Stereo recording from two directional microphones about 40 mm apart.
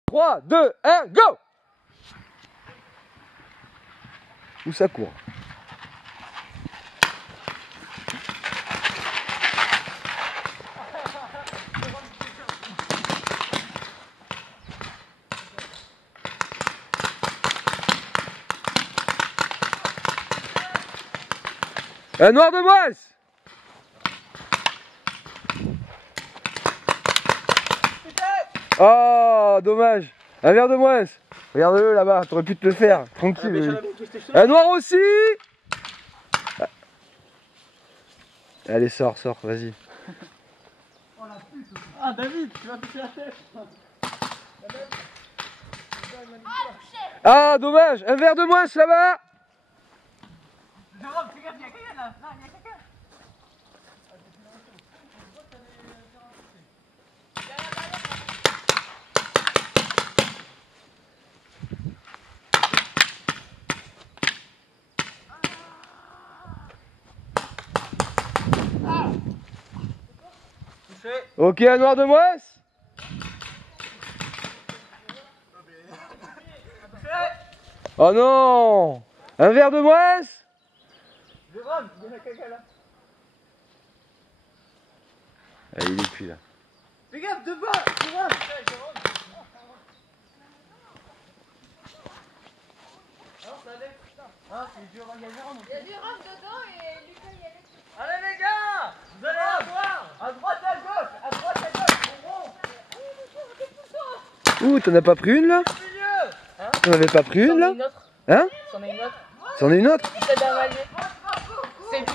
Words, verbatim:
trois, deux, un, go! Où ça court? Un noir de Bresse. Oh, dommage. Un verre de Bresse. Regarde-le là-bas, t'aurais pu te le faire, tranquille. Un noir aussi. Allez, sors, sors, vas-y. Ah, David, tu vas toucher la tête. Ah, dommage. Un verre de Bresse là-bas. Jérôme, fais gaffe, il y a quelqu'un là. Non, il y a quelqu'un. Ok, un noir de Bresse. Oh non. Un verre de Bresse. Jérôme, il y a quelqu'un là. Ah, il est plus là. Fais gaffe, devant, Jérôme. Non, ça allait. Ah, c'est Jérôme, il y a Jérôme. Il y a Jérôme dedans et Lucas il y a l'extérieur. Allez les gars, vous allez à voir. À droite, à gauche, à droite, à gauche. Ouh, t'en as pas pris une là? Hein? T'en avais pas pris une là? Hein? C'en est une autre. C'en est une autre?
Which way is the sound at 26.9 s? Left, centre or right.
Right.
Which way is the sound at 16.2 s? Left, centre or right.
Left.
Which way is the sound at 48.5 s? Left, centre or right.
Centre.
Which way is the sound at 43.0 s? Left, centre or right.
Right.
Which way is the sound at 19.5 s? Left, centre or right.
Centre.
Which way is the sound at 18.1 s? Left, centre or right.
Centre.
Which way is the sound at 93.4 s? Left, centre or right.
Centre.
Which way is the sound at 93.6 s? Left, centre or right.
Right.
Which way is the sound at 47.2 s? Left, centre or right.
Left.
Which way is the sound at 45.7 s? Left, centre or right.
Left.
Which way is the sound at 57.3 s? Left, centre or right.
Left.